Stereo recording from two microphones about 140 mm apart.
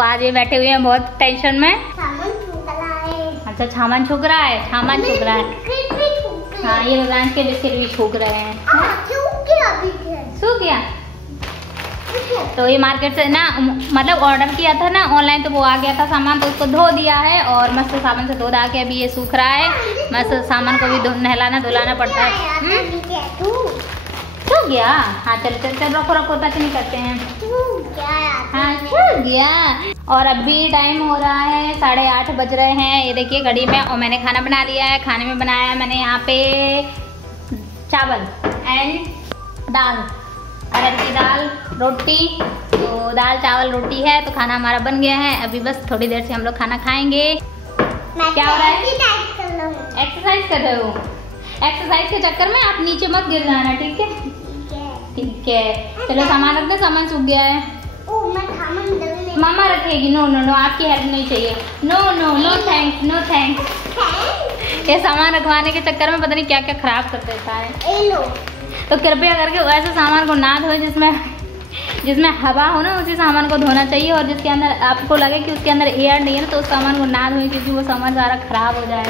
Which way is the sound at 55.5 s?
30° right (ahead or behind).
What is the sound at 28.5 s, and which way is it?
A child's voice, 20° right (ahead or behind).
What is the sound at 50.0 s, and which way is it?
A woman's voice, 25° right (ahead or behind).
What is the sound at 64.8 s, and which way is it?
A woman's voice, 10° right (ahead or behind).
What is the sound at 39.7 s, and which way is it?
A woman's voice, 25° right (ahead or behind).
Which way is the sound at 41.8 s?
25° right (ahead or behind).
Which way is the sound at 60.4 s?
25° right (ahead or behind).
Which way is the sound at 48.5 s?
15° left (ahead or behind).